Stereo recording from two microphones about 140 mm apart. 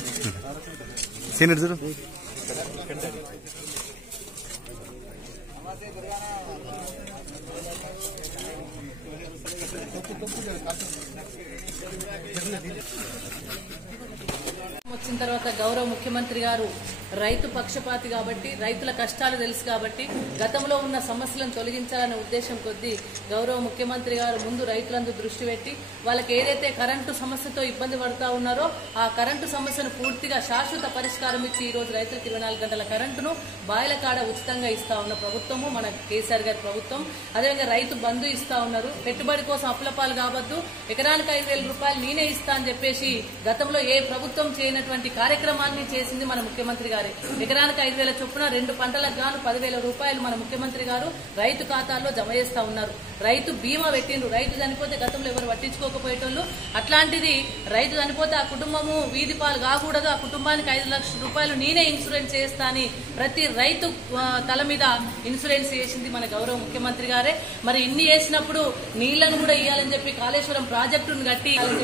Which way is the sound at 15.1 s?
35° right (ahead or behind).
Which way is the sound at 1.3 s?
25° right (ahead or behind).